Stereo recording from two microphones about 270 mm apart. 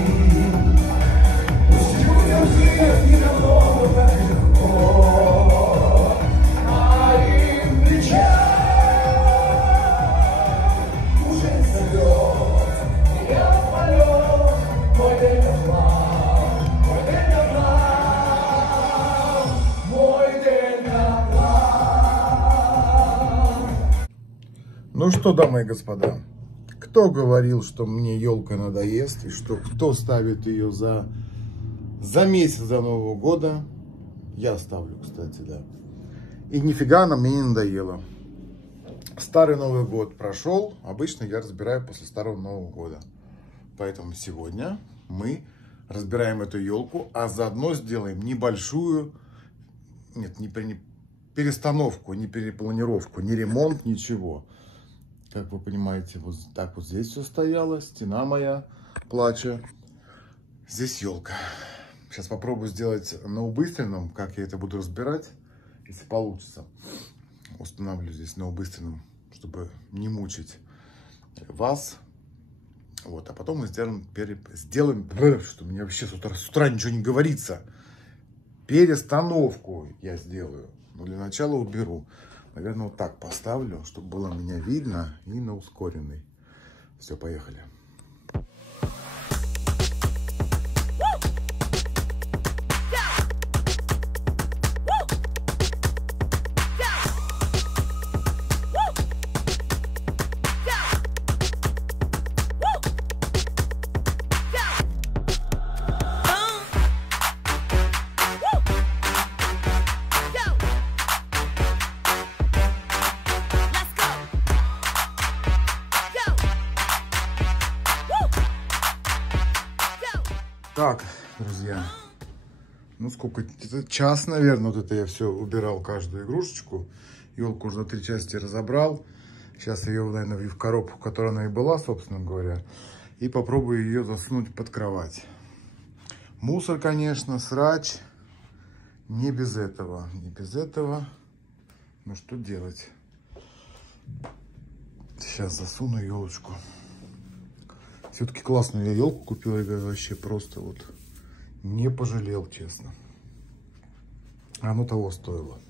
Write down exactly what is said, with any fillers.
Ну что, дамы и господа, кто говорил, что мне елка надоест, и что кто ставит ее за, за месяц до Нового года? Я ставлю, кстати, да. И нифига она мне не надоела. Старый Новый год прошел, обычно я разбираю после Старого Нового года. Поэтому сегодня мы разбираем эту елку, а заодно сделаем небольшую, нет, не, не перестановку, не перепланировку, не ремонт, ничего. Как вы понимаете, вот так вот здесь все стояло, стена моя плача. Здесь елка. Сейчас попробую сделать на убыстренном, как я это буду разбирать, если получится. Установлю здесь на убыстренном, чтобы не мучить вас. Вот, а потом мы сделаем, пере... сделаем, что мне вообще с утра, с утра ничего не говорится. Перестановку я сделаю. Но для начала уберу. Наверное, вот так поставлю, чтобы было меня видно, и на ускоренный. Все, поехали. Так, друзья, ну сколько, час, наверное, вот это я все убирал, каждую игрушечку. Елку уже на три части разобрал. Сейчас ее, наверное, в коробку, в которой она и была, собственно говоря. И попробую ее засунуть под кровать. Мусор, конечно, срач. Не без этого, не без этого. Ну что делать? Сейчас засуну елочку. Все-таки классную я елку купил, я вообще просто вот не пожалел, честно. Оно того стоило.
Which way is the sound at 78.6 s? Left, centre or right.
Centre.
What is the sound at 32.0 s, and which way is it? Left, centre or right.
Speech, right.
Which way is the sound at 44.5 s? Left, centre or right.
Centre.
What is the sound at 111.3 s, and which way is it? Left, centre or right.
Music, centre.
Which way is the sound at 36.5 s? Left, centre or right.
Centre.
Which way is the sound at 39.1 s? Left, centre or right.
Centre.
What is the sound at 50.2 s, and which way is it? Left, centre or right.
Speech, centre.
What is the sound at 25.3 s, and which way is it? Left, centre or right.
Speech, centre.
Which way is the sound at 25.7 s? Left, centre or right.
Centre.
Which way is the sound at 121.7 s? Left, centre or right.
Centre.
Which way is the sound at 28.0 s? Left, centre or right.
Centre.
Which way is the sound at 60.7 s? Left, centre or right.
Centre.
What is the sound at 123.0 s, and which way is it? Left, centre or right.
Speech, centre.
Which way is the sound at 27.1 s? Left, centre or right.
Centre.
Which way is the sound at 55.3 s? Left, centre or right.
Right.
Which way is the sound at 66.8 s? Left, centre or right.
Centre.